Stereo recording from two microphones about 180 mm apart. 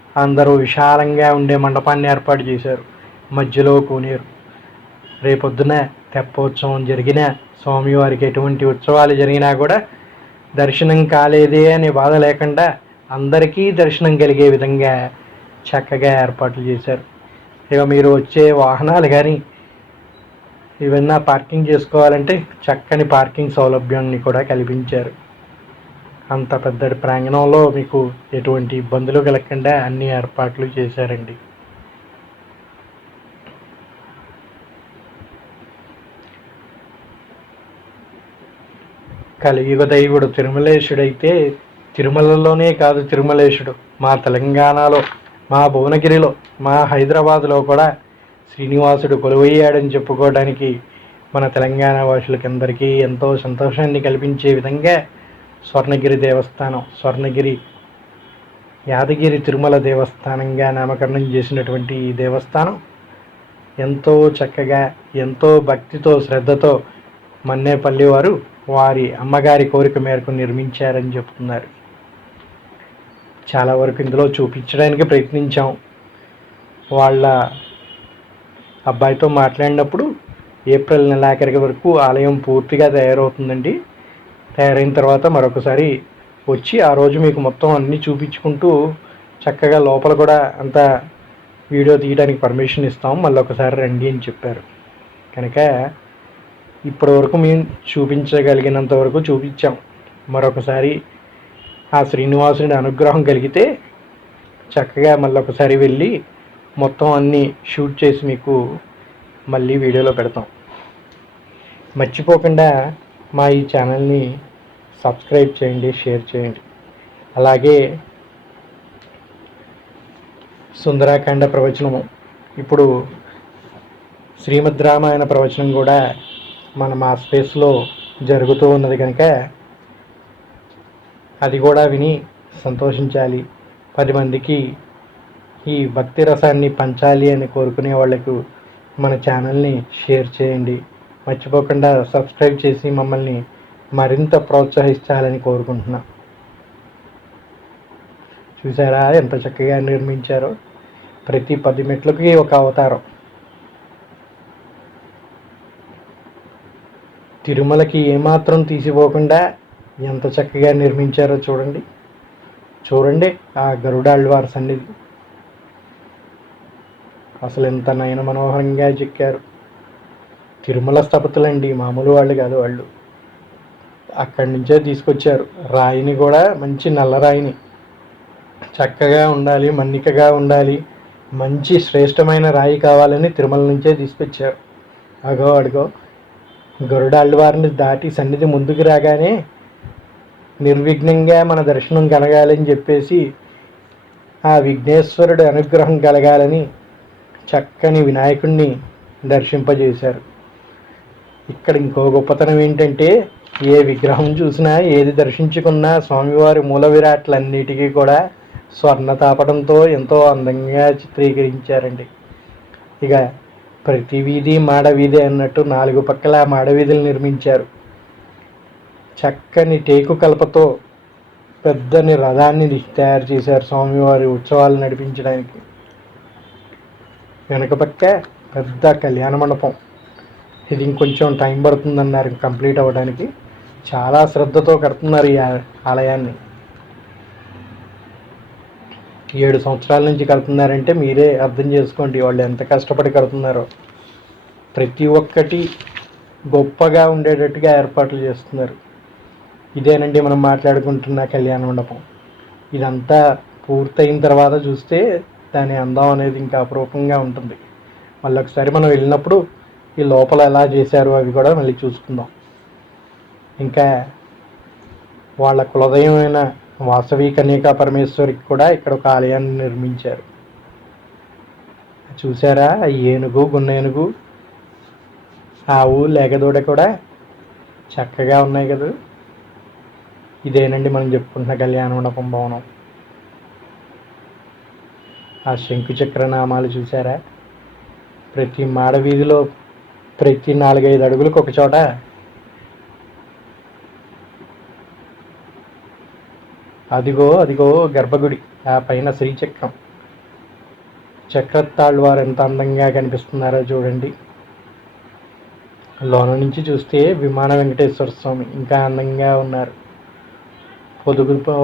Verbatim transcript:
అందరూ విశాలంగా ఉండే మండపాన్ని ఏర్పాటు చేశారు. మధ్యలో కోనేరు. రేపొద్దున తెప్పోత్సవం జరిగినా, స్వామివారికి ఎటువంటి ఉత్సవాలు జరిగినా కూడా దర్శనం కాలేదే అనే బాధ లేకుండా అందరికీ దర్శనం కలిగే విధంగా చక్కగా ఏర్పాట్లు చేశారు. ఇక మీరు వచ్చే వాహనాలు కానీ ఇవన్నీ పార్కింగ్ చేసుకోవాలంటే చక్కని పార్కింగ్ సౌలభ్యాన్ని కూడా కల్పించారు. అంత పెద్ద ప్రాంగణంలో మీకు ఎటువంటి ఇబ్బందులు కలగకుండా అన్ని ఏర్పాట్లు చేశారండి. కలియుగ దైవుడు తిరుమలేశుడైతే తిరుమలలోనే కాదు, తిరుమలేశుడు మా తెలంగాణలో, మా భువనగిరిలో, మా హైదరాబాద్లో కూడా శ్రీనివాసుడు కొలువయ్యాడని చెప్పుకోవడానికి మన తెలంగాణ వాసులకందరికీ ఎంతో సంతోషాన్ని కల్పించే విధంగా స్వర్ణగిరి దేవస్థానం, స్వర్ణగిరి యాదగిరి తిరుమల దేవస్థానంగా నామకరణం చేసినటువంటి ఈ దేవస్థానం ఎంతో చక్కగా, ఎంతో భక్తితో, శ్రద్ధతో మన్నేపల్లి వారు వారి అమ్మగారి కోరిక మేరకు నిర్మించారని చెప్తున్నారు. చాలా వరకు ఇందులో చూపించడానికి ప్రయత్నించాం. వాళ్ళ అబ్బాయితో మాట్లాడినప్పుడు ఏప్రిల్ నెలాఖరికి వరకు ఆలయం పూర్తిగా తయారవుతుందండి. తయారైన తర్వాత మరొకసారి వచ్చి ఆ రోజు మీకు మొత్తం అన్నీ చూపించుకుంటూ చక్కగా లోపల కూడా అంతా వీడియో తీయడానికి పర్మిషన్ ఇస్తాం, మళ్ళీ ఒకసారి రండి అని చెప్పారు. కనుక ఇప్పటి వరకు మేము చూపించగలిగినంత వరకు చూపించాం. మరొకసారి ఆ శ్రీనివాసుని అనుగ్రహం కలిగితే చక్కగా మళ్ళీ ఒకసారి వెళ్ళి మొత్తం అన్నీ షూట్ చేసి మీకు మళ్ళీ వీడియోలో పెడతాం. మర్చిపోకుండా మా ఈ ఛానల్ని సబ్స్క్రైబ్ చేయండి, షేర్ చేయండి. అలాగే సుందరాకాండ ప్రవచనము, ఇప్పుడు శ్రీమద్ రామాయణ ప్రవచనం కూడా మన మా స్పేస్లో జరుగుతూ ఉన్నది కనుక అది కూడా విని సంతోషించాలి. పది మందికి ఈ భక్తి రసాన్ని పంచాలి అని కోరుకునే వాళ్లకు మన ఛానల్ని షేర్ చేయండి. మర్చిపోకుండా సబ్స్క్రైబ్ చేసి మమ్మల్ని మరింత ప్రోత్సహించాలని కోరుకుంటున్నాం. చూసారా ఎంత చక్కగా నిర్మించారో. ప్రతి పది మెట్లకి ఒక అవతారం. తిరుమలకి ఏమాత్రం తీసిపోకుండా ఎంత చక్కగా నిర్మించారో చూడండి. చూడండి ఆ గరుడాళ్వారి సన్నిధి. అసలు ఎంత నయన మనోహరంగా చెక్కారు. తిరుమల స్థపతులండి, మామూలు వాళ్ళు కాదు వాళ్ళు. అక్కడి నుంచే తీసుకొచ్చారు రాయిని కూడా, మంచి నల్లరాయిని. చక్కగా ఉండాలి, మన్నికగా ఉండాలి, మంచి శ్రేష్టమైన రాయి కావాలని తిరుమల నుంచే తీసుకొచ్చారు. అగో అడుగో గరుడాళ్ళవారిని దాటి సన్నిధి ముందుకు రాగానే నిర్విఘ్నంగా మన దర్శనం కలగాలని చెప్పేసి, ఆ విఘ్నేశ్వరుడి అనుగ్రహం కలగాలని చక్కని వినాయకుడిని దర్శింపజేశారు. ఇక్కడ ఇంకో గొప్పతనం ఏంటంటే, ఏ విగ్రహం చూసినా ఏది దర్శించుకున్నా స్వామివారి మూల విరాట్లన్నిటికీ కూడా స్వర్ణ తాపడంతో ఎంతో అందంగా చిత్రీకరించారండి. ఇక ప్రతి వీధి మాడవీధి అన్నట్టు నాలుగు పక్కల మాడవీధులు నిర్మించారు. చక్కని టేకు కలపతో పెద్దని రథాన్ని తయారు చేశారు స్వామివారి ఉత్సవాలు నడిపించడానికి. వెనక పక్క పెద్ద కళ్యాణ మండపం. ఇది ఇంకొంచెం టైం పడుతుందన్నారు కంప్లీట్ అవ్వడానికి. చాలా శ్రద్ధతో కడుతున్నారు ఈ ఆలయాన్ని. ఏడు సంవత్సరాల నుంచి కడుతున్నారంటే మీరే అర్థం చేసుకోండి వాళ్ళు ఎంత కష్టపడి కడుతున్నారో. ప్రతి ఒక్కటి గొప్పగా ఉండేటట్టుగా ఏర్పాట్లు చేస్తున్నారు. ఇదేనండి మనం మాట్లాడుకుంటున్న కళ్యాణ మండపం. ఇదంతా పూర్తయిన తర్వాత చూస్తే దాని అందం అనేది ఇంకా అపరూపంగా ఉంటుంది. మళ్ళీ ఒకసారి మనం వెళ్ళినప్పుడు ఈ లోపల ఎలా చేశారు అవి కూడా మళ్ళీ చూసుకుందాం. ఇంకా వాళ్ళ కులదైవమైన వాసవి కన్యకా పరమేశ్వరికి కూడా ఇక్కడ ఒక ఆలయాన్ని నిర్మించారు. చూసారా ఏనుగు, గున్న ఏనుగు, ఆవు, లేగదూడ కూడా చక్కగా ఉన్నాయి కదా. ఇదేనండి మనం చెప్పుకుంటున్న కళ్యాణ మండపం భవనం. ఆ శంకు చక్ర నామాలు చూసారా? ప్రతి మాడవీధిలో ప్రతి నాలుగైదు అడుగులకు ఒక చోట అదిగో అదిగో గర్భగుడి, ఆ పైన శ్రీచక్రం, చక్రతాళ్ళు వారు ఎంత అందంగా కనిపిస్తున్నారో చూడండి. లోన నుంచి చూస్తే విమాన వెంకటేశ్వర స్వామి ఇంకా అందంగా ఉన్నారు. పొదుగు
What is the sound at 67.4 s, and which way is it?
Speech, 15° left (ahead or behind).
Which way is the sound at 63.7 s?
15° left (ahead or behind).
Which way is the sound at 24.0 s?
15° left (ahead or behind).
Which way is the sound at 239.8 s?
20° left (ahead or behind).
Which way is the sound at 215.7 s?
25° left (ahead or behind).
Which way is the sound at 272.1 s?
25° left (ahead or behind).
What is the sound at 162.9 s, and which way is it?
Speech, 20° left (ahead or behind).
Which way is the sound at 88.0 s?
40° left (ahead or behind).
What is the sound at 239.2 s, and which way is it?
Speech, 20° left (ahead or behind).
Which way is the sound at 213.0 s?
20° left (ahead or behind).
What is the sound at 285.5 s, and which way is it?
Speech, 25° left (ahead or behind).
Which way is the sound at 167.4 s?
25° left (ahead or behind).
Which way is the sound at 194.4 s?
20° left (ahead or behind).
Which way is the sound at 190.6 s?
25° left (ahead or behind).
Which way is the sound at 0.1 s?
20° left (ahead or behind).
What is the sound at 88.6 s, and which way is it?
Speech, 10° left (ahead or behind).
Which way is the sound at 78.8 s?
15° left (ahead or behind).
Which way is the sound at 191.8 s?
20° left (ahead or behind).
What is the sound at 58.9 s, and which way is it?
Speech, 15° left (ahead or behind).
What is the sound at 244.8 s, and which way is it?
A man's voice, 30° left (ahead or behind).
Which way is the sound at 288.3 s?
25° left (ahead or behind).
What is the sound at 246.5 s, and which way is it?
A man's voice, 25° left (ahead or behind).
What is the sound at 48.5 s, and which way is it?
Speech, 10° left (ahead or behind).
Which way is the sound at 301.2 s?
25° left (ahead or behind).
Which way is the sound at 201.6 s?
25° left (ahead or behind).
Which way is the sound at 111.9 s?
20° left (ahead or behind).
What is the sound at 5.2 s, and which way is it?
Speech, 15° left (ahead or behind).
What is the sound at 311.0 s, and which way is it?
Speech, 25° left (ahead or behind).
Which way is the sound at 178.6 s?
25° left (ahead or behind).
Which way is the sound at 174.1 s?
25° left (ahead or behind).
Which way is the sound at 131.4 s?
25° left (ahead or behind).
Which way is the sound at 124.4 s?
25° left (ahead or behind).